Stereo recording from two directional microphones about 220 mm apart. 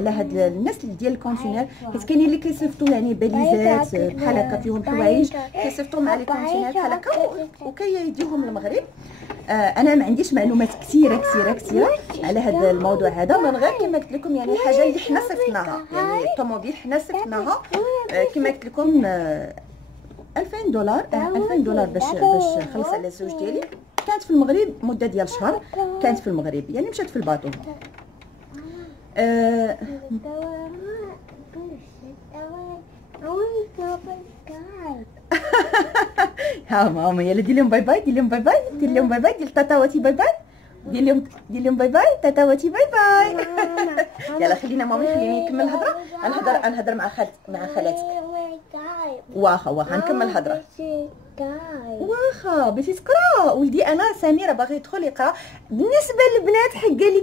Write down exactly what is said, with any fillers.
لهاد الناس اللي ديال الكونتينر، حيت كاينين اللي كيصيفطوا يعني باليزات بحال هكا فيهم حوايج كيصيفطوا مع لي كونتينر بحال هكا وكيديوهم للمغرب. آه انا ما عنديش معلومات كثيره كثيره كثيره على هذا الموضوع هذا، من غير كما قلت لكم يعني حاجه اللي حنا صيفطناها، يعني الطوموبيل حنا صيفطناها آه كما قلت لكم آه ألفين دولار آه ألفين دولار باش باش خلص على الزوج ديالي. كانت في المغرب مده ديال شهر، كانت في المغرب يعني مشات في الباطو. آه ها ماما يلا دير لهم باي باي، دير لهم باي باي، دير لهم باي باي، دير تاتاواتي باي باي، دير لهم دير لهم باي باي تاتاواتي باي باي. يلا خلينا ماما خليني نكمل الهضره، نهضر نهضر مع خالت مع خالاتك. واخا واخا نكمل الهضره. واخا بغيتي تقرا ولدي؟ انا سميره باغي يدخل يقرا. بالنسبه للبنات حق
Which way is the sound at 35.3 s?
Centre (ahead or behind).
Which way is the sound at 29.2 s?
60° left (ahead or behind).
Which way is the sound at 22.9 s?
Centre (ahead or behind).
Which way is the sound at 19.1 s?
Centre (ahead or behind).